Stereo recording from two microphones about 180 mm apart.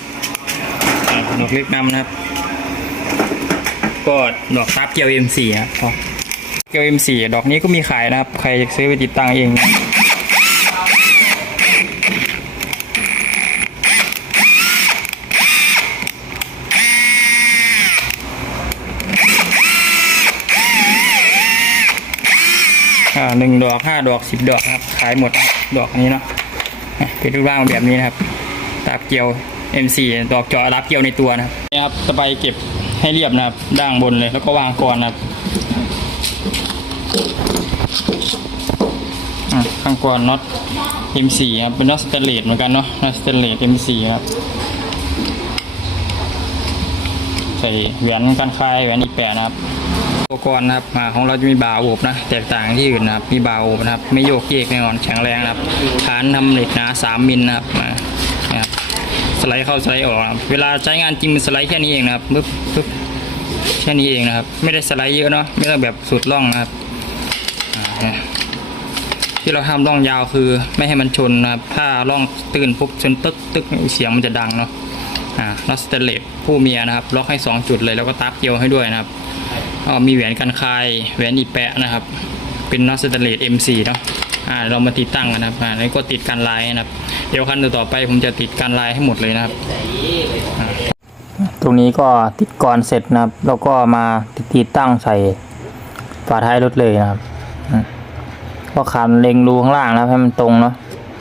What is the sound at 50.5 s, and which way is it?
Speech, 60° left (ahead or behind).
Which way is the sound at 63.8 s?
55° left (ahead or behind).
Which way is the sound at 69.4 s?
65° left (ahead or behind).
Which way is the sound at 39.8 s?
35° left (ahead or behind).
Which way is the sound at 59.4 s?
55° left (ahead or behind).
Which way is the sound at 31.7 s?
35° left (ahead or behind).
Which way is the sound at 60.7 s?
55° left (ahead or behind).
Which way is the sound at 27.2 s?
55° left (ahead or behind).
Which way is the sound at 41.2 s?
40° left (ahead or behind).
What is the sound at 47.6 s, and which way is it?
Speech, 30° left (ahead or behind).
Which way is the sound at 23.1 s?
40° left (ahead or behind).